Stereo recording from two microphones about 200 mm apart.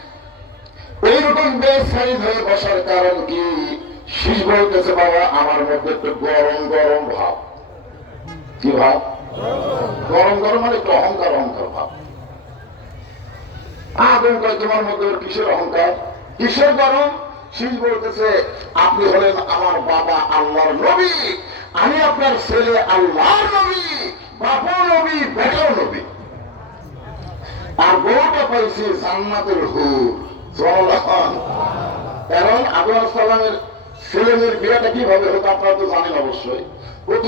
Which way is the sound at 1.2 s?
50° right (ahead or behind).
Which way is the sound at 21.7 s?
55° right (ahead or behind).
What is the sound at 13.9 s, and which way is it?
A man's voice, 55° right (ahead or behind).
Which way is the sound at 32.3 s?
55° right (ahead or behind).